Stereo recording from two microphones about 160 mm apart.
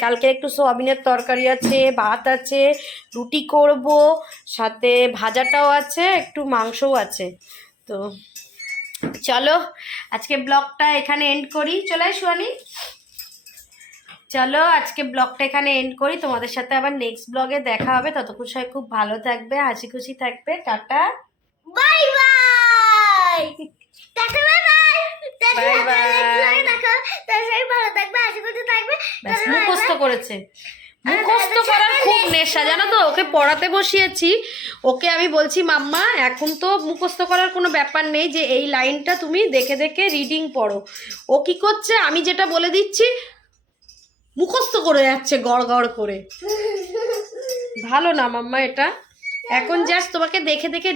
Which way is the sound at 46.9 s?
10° left (ahead or behind).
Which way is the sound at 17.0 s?
Centre (ahead or behind).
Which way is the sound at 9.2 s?
Centre (ahead or behind).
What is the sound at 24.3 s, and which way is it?
Child singing, 15° right (ahead or behind).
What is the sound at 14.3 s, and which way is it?
Speech, 10° left (ahead or behind).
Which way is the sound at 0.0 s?
5° right (ahead or behind).